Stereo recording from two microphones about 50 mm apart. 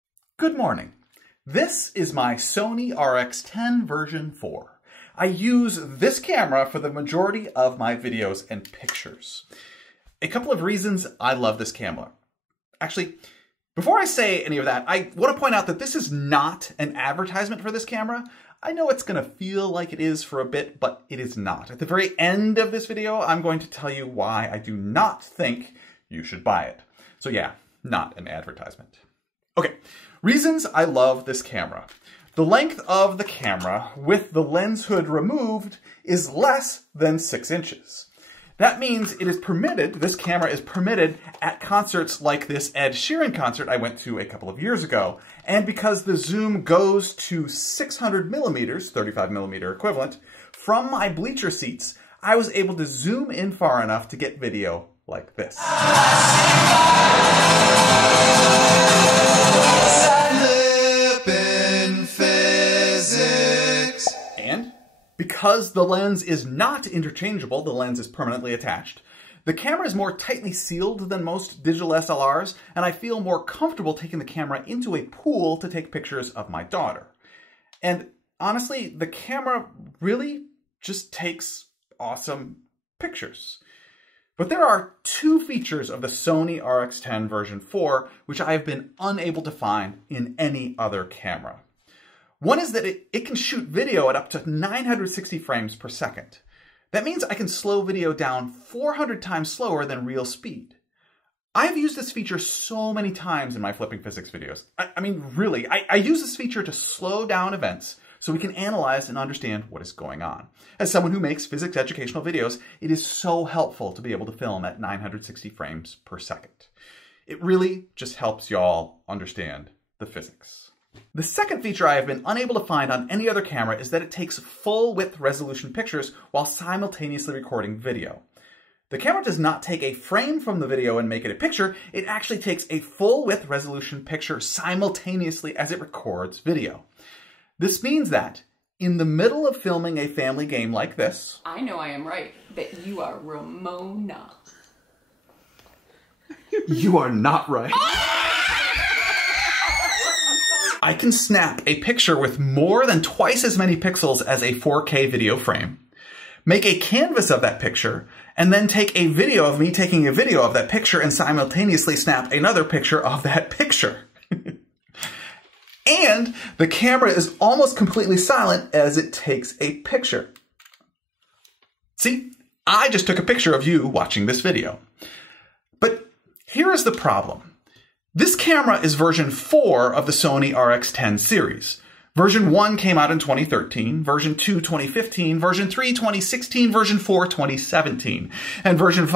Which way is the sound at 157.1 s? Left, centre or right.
Left.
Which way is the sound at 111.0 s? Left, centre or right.
Centre.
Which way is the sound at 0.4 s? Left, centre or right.
Left.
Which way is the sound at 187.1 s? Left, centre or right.
Left.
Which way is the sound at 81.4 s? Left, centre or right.
Centre.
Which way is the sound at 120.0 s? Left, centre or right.
Left.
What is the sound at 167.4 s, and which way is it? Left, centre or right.
Speech, left.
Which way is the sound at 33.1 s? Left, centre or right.
Left.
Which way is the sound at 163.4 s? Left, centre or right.
Left.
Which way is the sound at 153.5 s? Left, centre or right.
Left.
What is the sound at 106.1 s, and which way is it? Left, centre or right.
Speech, centre.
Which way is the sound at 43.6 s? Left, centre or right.
Left.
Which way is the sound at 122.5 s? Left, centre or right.
Left.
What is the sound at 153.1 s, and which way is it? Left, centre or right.
Speech, centre.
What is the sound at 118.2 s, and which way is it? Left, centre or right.
Speech, left.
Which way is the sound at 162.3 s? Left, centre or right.
Left.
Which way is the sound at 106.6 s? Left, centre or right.
Left.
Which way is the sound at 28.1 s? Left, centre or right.
Centre.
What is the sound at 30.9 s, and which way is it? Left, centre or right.
Speech, centre.